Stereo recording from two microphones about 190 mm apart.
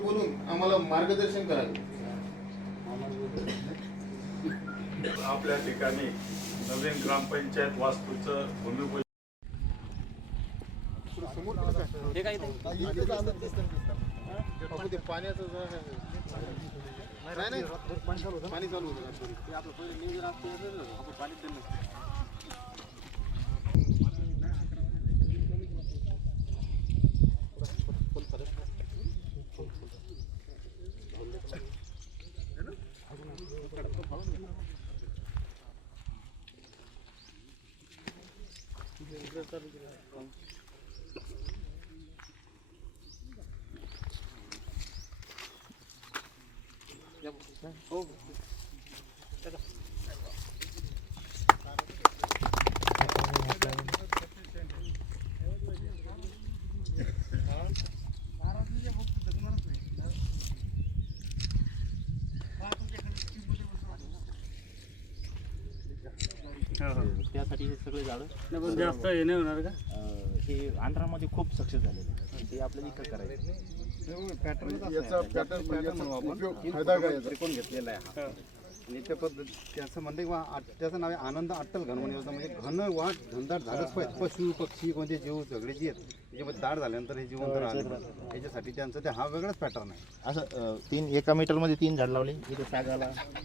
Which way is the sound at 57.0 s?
60° left (ahead or behind).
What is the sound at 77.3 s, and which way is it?
Speech, 40° right (ahead or behind).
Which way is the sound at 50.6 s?
50° left (ahead or behind).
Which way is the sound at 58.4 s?
45° left (ahead or behind).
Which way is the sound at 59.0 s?
30° left (ahead or behind).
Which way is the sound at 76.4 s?
20° right (ahead or behind).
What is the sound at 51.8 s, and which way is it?
Horse, 5° left (ahead or behind).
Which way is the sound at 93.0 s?
55° left (ahead or behind).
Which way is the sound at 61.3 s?
55° right (ahead or behind).